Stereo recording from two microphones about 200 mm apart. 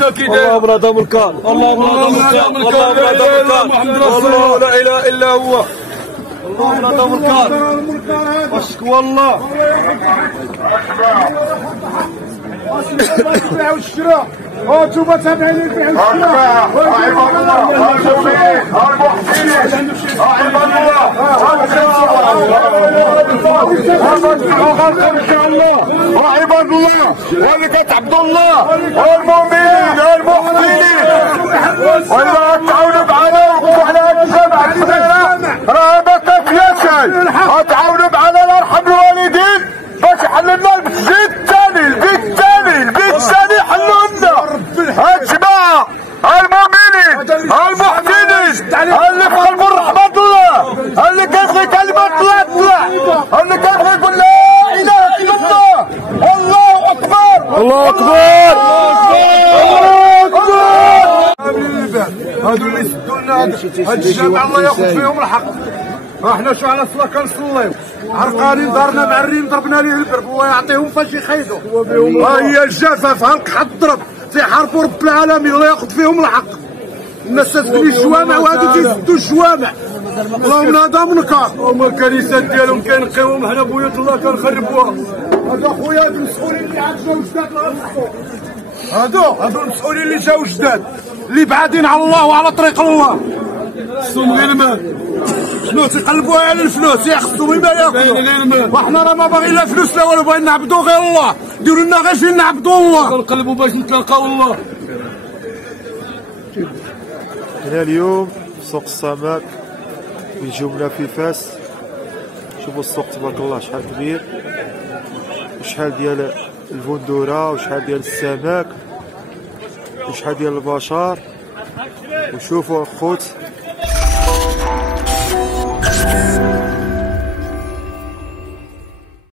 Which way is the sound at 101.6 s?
15° left (ahead or behind).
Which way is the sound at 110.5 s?
Centre (ahead or behind).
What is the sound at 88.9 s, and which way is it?
A man's voice, 15° right (ahead or behind).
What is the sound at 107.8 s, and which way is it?
Speech, centre (ahead or behind).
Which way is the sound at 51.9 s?
20° left (ahead or behind).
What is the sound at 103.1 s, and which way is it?
Speech, 25° right (ahead or behind).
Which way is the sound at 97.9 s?
25° right (ahead or behind).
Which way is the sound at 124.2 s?
Centre (ahead or behind).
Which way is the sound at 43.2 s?
10° left (ahead or behind).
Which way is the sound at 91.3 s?
Centre (ahead or behind).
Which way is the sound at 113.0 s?
Centre (ahead or behind).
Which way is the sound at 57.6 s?
10° right (ahead or behind).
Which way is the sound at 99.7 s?
10° left (ahead or behind).